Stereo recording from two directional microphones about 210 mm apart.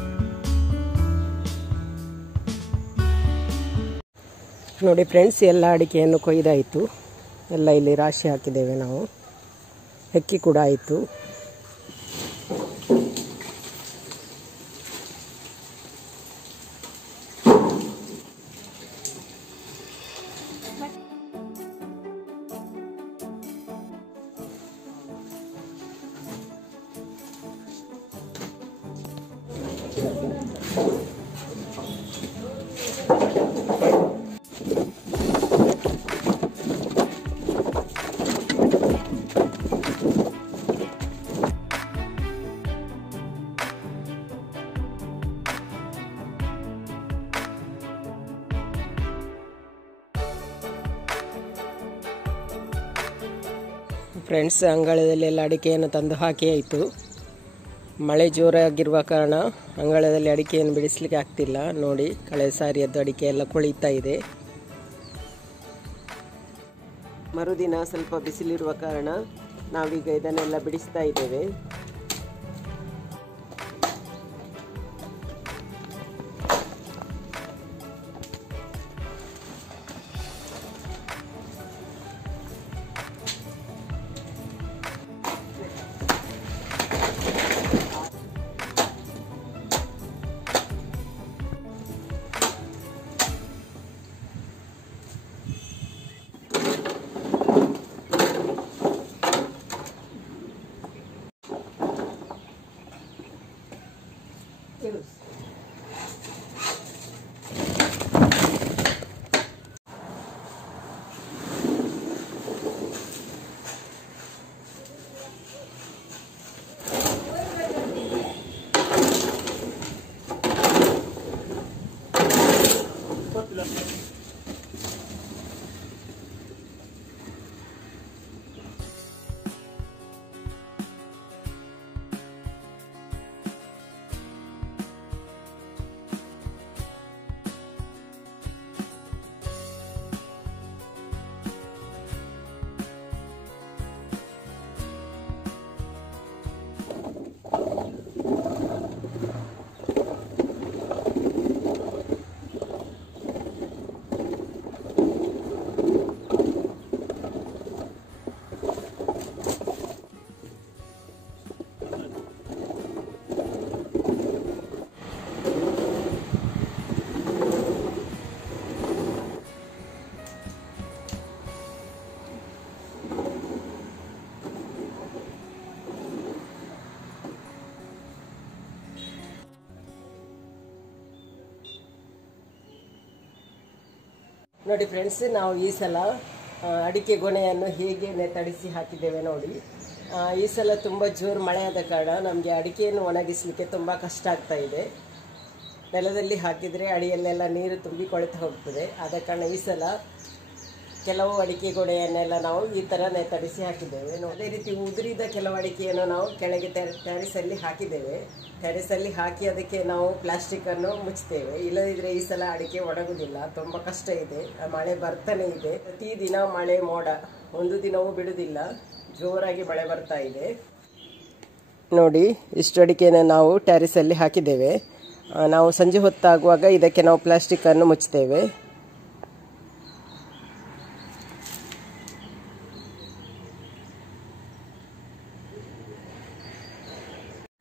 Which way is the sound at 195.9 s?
20° left (ahead or behind).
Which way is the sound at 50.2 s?
Centre (ahead or behind).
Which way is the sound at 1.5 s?
Centre (ahead or behind).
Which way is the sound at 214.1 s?
15° left (ahead or behind).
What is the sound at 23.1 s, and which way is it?
Music, centre (ahead or behind).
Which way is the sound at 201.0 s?
15° left (ahead or behind).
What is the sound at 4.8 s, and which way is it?
Speech, 10° right (ahead or behind).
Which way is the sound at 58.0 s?
5° left (ahead or behind).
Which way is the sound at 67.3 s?
Centre (ahead or behind).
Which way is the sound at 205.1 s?
15° left (ahead or behind).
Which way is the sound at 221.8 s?
10° right (ahead or behind).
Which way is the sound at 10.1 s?
10° right (ahead or behind).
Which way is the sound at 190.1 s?
15° left (ahead or behind).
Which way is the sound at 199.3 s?
20° left (ahead or behind).